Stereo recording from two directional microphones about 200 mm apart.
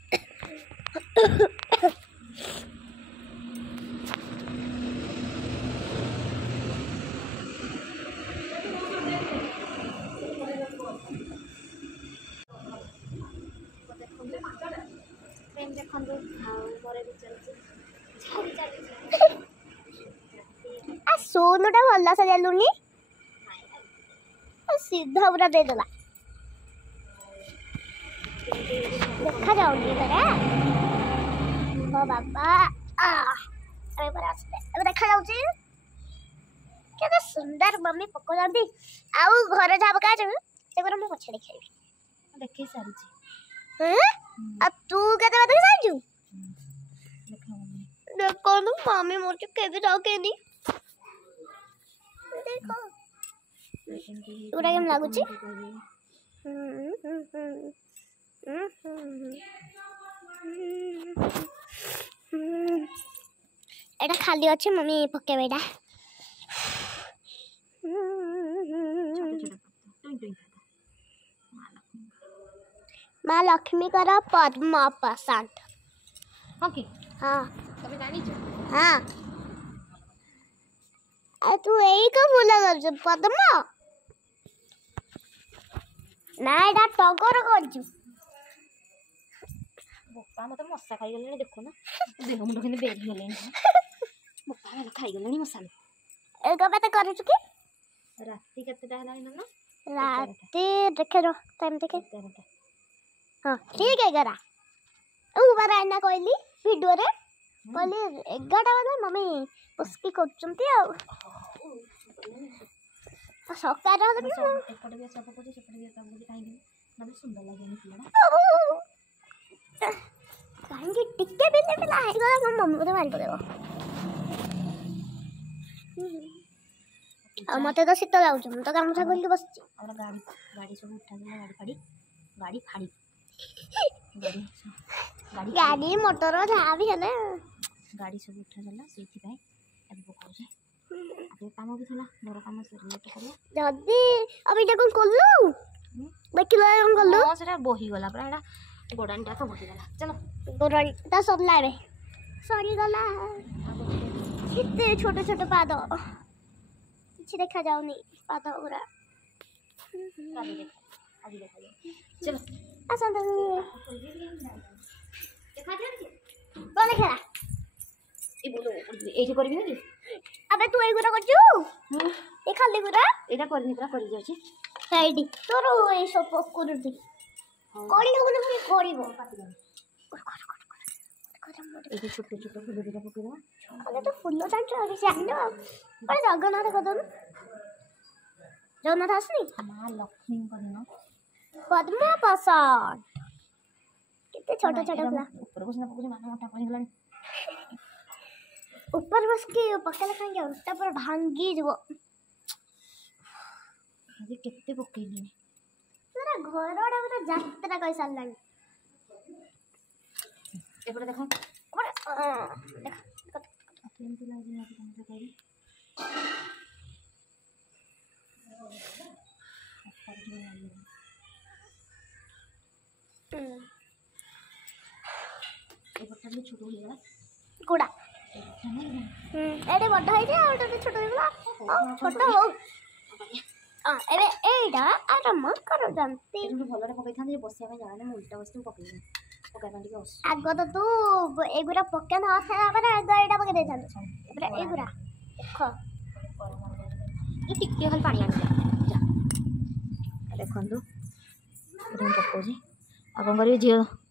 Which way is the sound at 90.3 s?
40° left (ahead or behind).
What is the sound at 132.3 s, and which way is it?
Speech, 50° left (ahead or behind).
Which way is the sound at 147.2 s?
Centre (ahead or behind).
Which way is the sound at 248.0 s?
5° left (ahead or behind).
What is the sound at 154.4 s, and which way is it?
A woman's voice, 10° left (ahead or behind).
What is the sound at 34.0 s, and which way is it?
Music, 10° left (ahead or behind).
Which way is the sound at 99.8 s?
5° right (ahead or behind).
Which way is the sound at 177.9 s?
35° left (ahead or behind).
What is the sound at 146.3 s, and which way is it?
Speech, 40° right (ahead or behind).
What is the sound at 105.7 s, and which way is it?
A child's voice, 5° left (ahead or behind).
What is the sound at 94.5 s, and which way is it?
Speech, 40° left (ahead or behind).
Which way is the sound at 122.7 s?
15° right (ahead or behind).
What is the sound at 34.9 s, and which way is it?
A child's voice, centre (ahead or behind).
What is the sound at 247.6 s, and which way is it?
Speech, 25° left (ahead or behind).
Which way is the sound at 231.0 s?
10° right (ahead or behind).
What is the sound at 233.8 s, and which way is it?
A child's voice, 15° right (ahead or behind).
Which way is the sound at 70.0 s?
5° right (ahead or behind).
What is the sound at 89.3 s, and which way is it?
Jingle bell, 15° right (ahead or behind).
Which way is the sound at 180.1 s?
10° left (ahead or behind).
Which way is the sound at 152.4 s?
20° left (ahead or behind).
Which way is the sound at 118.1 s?
15° right (ahead or behind).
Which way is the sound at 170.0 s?
Centre (ahead or behind).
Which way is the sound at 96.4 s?
5° right (ahead or behind).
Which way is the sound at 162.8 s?
10° left (ahead or behind).